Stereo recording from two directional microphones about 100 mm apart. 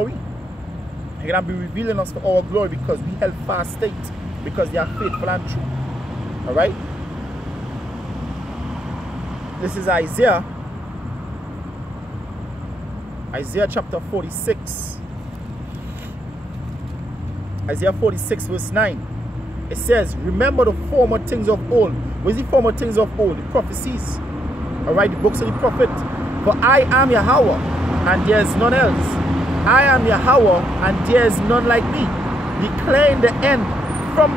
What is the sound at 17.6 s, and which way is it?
Speech, 15° right (ahead or behind).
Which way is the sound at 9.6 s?
15° right (ahead or behind).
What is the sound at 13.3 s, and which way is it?
Speech, 20° right (ahead or behind).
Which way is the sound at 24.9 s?
15° right (ahead or behind).